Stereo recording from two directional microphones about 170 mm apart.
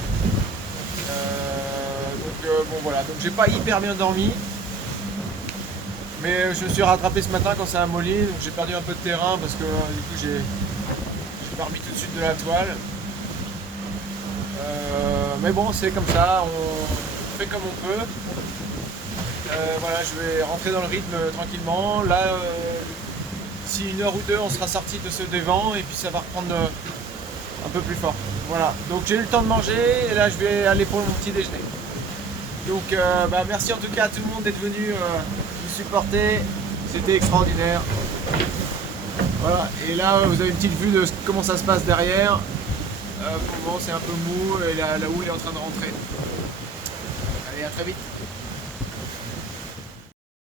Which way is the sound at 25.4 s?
10° right (ahead or behind).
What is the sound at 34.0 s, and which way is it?
Speech, 10° right (ahead or behind).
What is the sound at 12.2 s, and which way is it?
Speech, 15° right (ahead or behind).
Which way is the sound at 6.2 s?
5° right (ahead or behind).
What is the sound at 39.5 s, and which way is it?
Speech, 15° right (ahead or behind).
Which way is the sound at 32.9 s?
10° right (ahead or behind).